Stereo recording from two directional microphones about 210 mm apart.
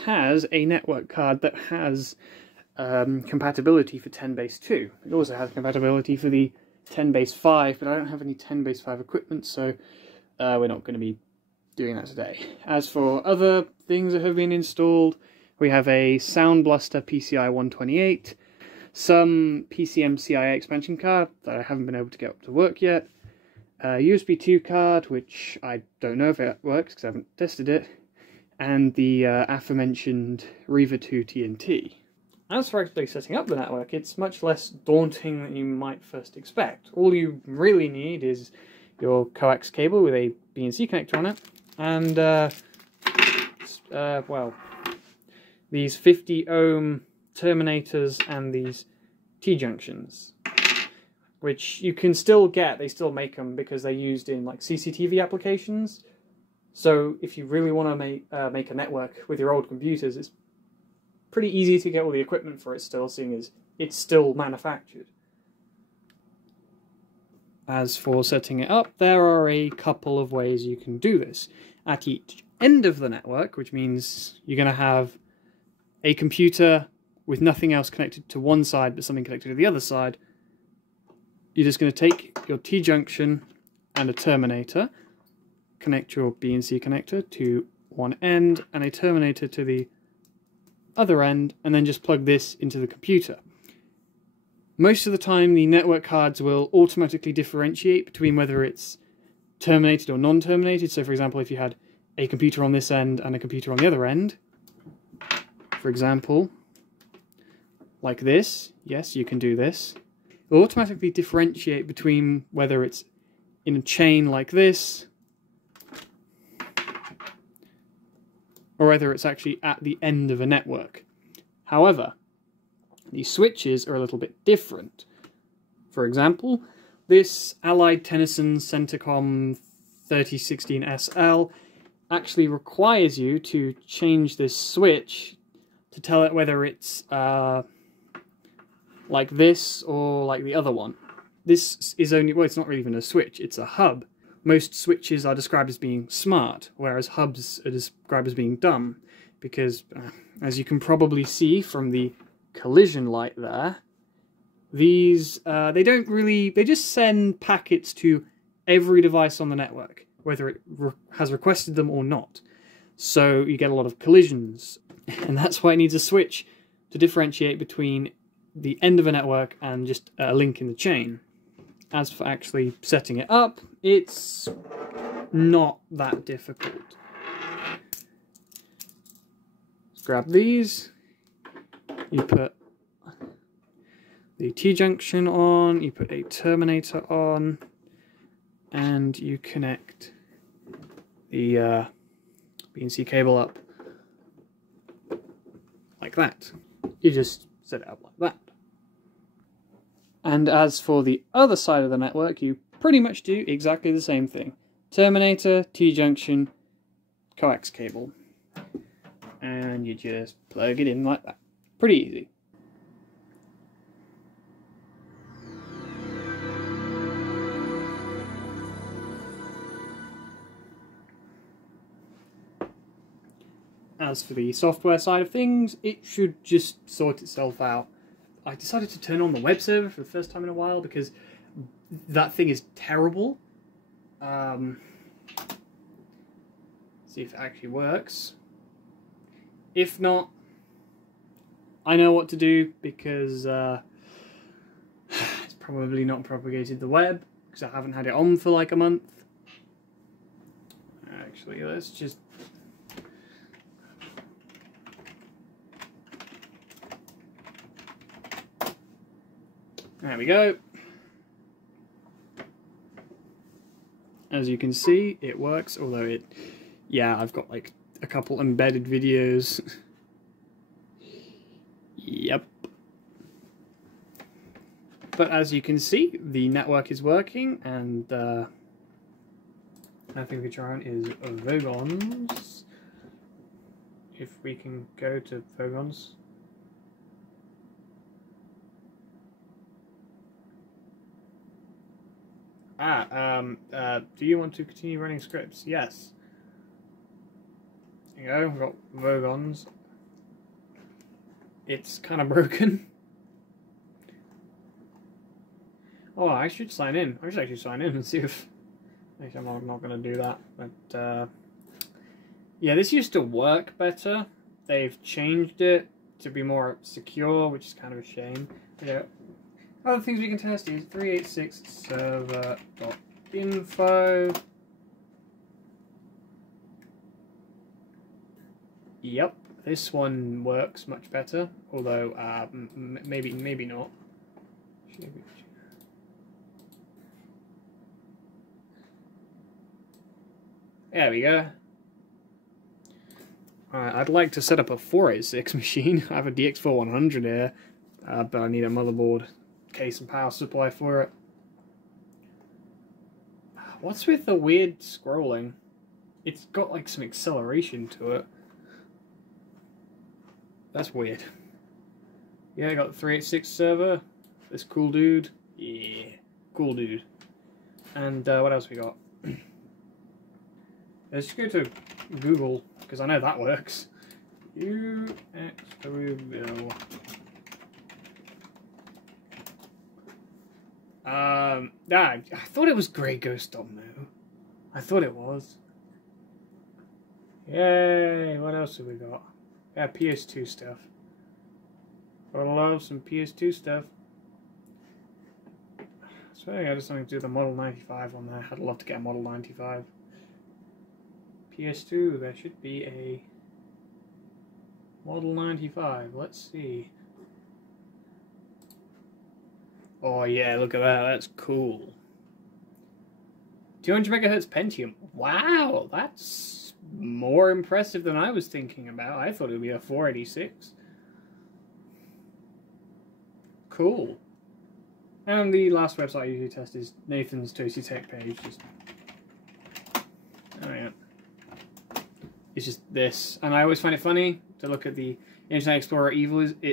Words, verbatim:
has a network card that has um, compatibility for ten base two. It also has compatibility for the ten base five, but I don't have any ten base five equipment, so uh, we're not going to be doing that today. As for other things that have been installed, we have a Sound Blaster P C I one twenty-eight, some P C M C I A expansion card that I haven't been able to get up to work yet, a U S B two card, which I don't know if it works because I haven't tested it, and the uh, aforementioned Reaver two T N T. As for actually setting up the network, it's much less daunting than you might first expect. All you really need is your coax cable with a B N C connector on it, and, uh, uh, well, these fifty ohm terminators and these T-junctions, which you can still get. They still make them because they're used in like C C T V applications. So if you really want to make uh, make a network with your old computers, it's pretty easy to get all the equipment for it still, seeing as it's still manufactured. As for setting it up, there are a couple of ways you can do this. At each end of the network, which means you're going to have a computer with nothing else connected to one side but something connected to the other side, you're just going to take your T-junction and a terminator, connect your B N C connector to one end and a terminator to the other end, and then just plug this into the computer. Most of the time the network cards will automatically differentiate between whether it's terminated or non-terminated. So for example, if you had a computer on this end and a computer on the other end, for example, like this, yes, you can do this. It'll automatically differentiate between whether it's in a chain like this, or whether it's actually at the end of a network. However, these switches are a little bit different. For example, this Allied Tennyson Centacom thirty sixteen S L actually requires you to change this switch to tell it whether it's uh, like this or like the other one. This is only, well, it's not really even a switch, it's a hub. Most switches are described as being smart, whereas hubs are described as being dumb, because uh, as you can probably see from the collision light there, these, uh, they don't really, they just send packets to every device on the network, whether it re has requested them or not. So you get a lot of collisions, and that's why it needs a switch to differentiate between the end of a network and just a link in the chain. As for actually setting it up, it's not that difficult. Let's grab these, you put the T-junction on, you put a terminator on, and you connect the uh, B N C cable up like that. You just set it up like that. And as for the other side of the network, you pretty much do exactly the same thing. Terminator, T-junction, coax cable. And you just plug it in like that. Pretty easy. As for the software side of things, it should just sort itself out. I decided to turn on the web server for the first time in a while because that thing is terrible. Um, see if it actually works. If not, I know what to do, because uh, it's probably not propagated the web, because I haven't had it on for like a month. Actually, let's just... There we go. As you can see, it works, although it... Yeah, I've got like a couple embedded videos. Yep. But as you can see, the network is working, and uh, I think we try on is Vogons. If we can go to Vogons. Ah, um, uh, do you want to continue running scripts? Yes. There you go, we've got Vogons. It's kind of broken. Oh, I should sign in. I should actually sign in and see if... Actually, I'm not, not going to do that. But, uh... yeah, this used to work better. They've changed it to be more secure, which is kind of a shame. Yeah. Other things we can test is three eighty-six server dot info. Yep, this one works much better, although uh, m maybe maybe not. There we go. Alright, I'd like to set up a four eighty-six machine. I have a D X four one hundred here, uh, but I need a motherboard case and power supply for it. What's with the weird scrolling? It's got like some acceleration to it. That's weird. Yeah, I got the three eighty-six server. This cool dude. Yeah, cool dude. And uh, what else we got? Let's just go to Google, because I know that works. U X W Bill. Um, ah, I thought it was Grey Ghost Domino. I thought it was. Yay! What else have we got? Yeah, P S two stuff. I love some P S two stuff. I swear I had something to do with the Model ninety-five on there. I'd love to get a Model ninety-five. P S two, there should be a Model ninety-five. Let's see. Oh yeah, look at that, that's cool. two hundred megahertz Pentium. Wow, that's more impressive than I was thinking about. I thought it would be a four eighty-six. Cool. And the last website I usually test is Nathan's Toasty Tech page. Just... Oh yeah. It's just this. And I always find it funny to look at the Internet Explorer Evil. It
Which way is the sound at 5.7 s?
40° right (ahead or behind).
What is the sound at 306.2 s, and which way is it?
Speech, 60° left (ahead or behind).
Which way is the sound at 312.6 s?
60° left (ahead or behind).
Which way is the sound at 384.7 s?
60° left (ahead or behind).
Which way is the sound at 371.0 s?
55° left (ahead or behind).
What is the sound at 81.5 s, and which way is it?
Speech, 40° left (ahead or behind).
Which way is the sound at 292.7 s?
60° left (ahead or behind).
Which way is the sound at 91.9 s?
35° left (ahead or behind).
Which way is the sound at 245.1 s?
50° left (ahead or behind).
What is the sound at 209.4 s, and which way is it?
Speech, 45° left (ahead or behind).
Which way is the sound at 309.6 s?
60° left (ahead or behind).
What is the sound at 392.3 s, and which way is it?
Speech, 60° left (ahead or behind).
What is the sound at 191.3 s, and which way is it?
Speech, 55° left (ahead or behind).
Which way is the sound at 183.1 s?
20° left (ahead or behind).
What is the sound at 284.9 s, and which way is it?
Speech, 60° left (ahead or behind).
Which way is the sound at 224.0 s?
35° left (ahead or behind).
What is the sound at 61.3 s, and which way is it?
Speech, 15° left (ahead or behind).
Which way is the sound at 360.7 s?
55° left (ahead or behind).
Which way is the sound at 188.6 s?
45° left (ahead or behind).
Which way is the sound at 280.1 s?
55° left (ahead or behind).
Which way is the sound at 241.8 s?
30° left (ahead or behind).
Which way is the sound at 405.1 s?
60° left (ahead or behind).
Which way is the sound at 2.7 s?
15° right (ahead or behind).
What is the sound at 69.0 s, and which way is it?
Speech, 30° left (ahead or behind).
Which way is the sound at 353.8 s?
60° left (ahead or behind).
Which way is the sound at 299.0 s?
60° left (ahead or behind).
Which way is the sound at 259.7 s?
55° left (ahead or behind).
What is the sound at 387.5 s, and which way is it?
Speech, 60° left (ahead or behind).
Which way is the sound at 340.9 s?
60° left (ahead or behind).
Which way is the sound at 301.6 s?
60° left (ahead or behind).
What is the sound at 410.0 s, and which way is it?
Speech, 60° left (ahead or behind).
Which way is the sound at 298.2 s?
60° left (ahead or behind).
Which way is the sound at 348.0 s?
60° left (ahead or behind).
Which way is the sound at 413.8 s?
60° left (ahead or behind).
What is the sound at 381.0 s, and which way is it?
Speech, 60° left (ahead or behind).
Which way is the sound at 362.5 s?
60° left (ahead or behind).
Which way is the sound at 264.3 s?
35° left (ahead or behind).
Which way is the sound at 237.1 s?
55° left (ahead or behind).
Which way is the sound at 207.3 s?
35° left (ahead or behind).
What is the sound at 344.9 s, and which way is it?
Speech, 50° left (ahead or behind).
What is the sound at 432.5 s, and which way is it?
Speech, 60° left (ahead or behind).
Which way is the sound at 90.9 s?
35° left (ahead or behind).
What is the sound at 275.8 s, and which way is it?
Speech, 60° left (ahead or behind).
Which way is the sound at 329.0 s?
60° left (ahead or behind).